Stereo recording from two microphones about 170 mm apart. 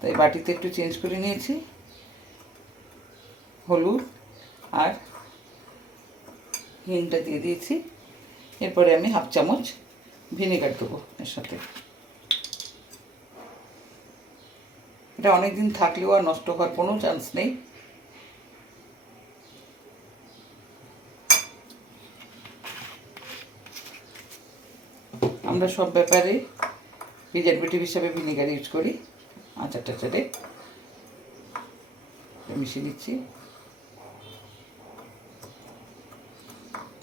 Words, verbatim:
তাই বাটিতে একটু চেঞ্জ করে নিয়েছি। হলুদ আর হিংটা দিয়ে দিয়েছি। এরপরে আমি হাফ চামচ ভিনেগার দেবো এর সাথে। এটা অনেক দিন থাকলেও আর নষ্ট হওয়ার কোনো চান্স নেই। আমরা সব ব্যাপারে প্রিজারভেটিভ হিসাবে ভিনেগার ইউজ করি। আচার টাচারে মিশিয়ে দিচ্ছি।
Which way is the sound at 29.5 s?
20° right (ahead or behind).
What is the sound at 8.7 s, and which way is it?
Speech, 25° right (ahead or behind).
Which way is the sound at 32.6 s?
20° right (ahead or behind).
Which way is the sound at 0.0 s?
20° right (ahead or behind).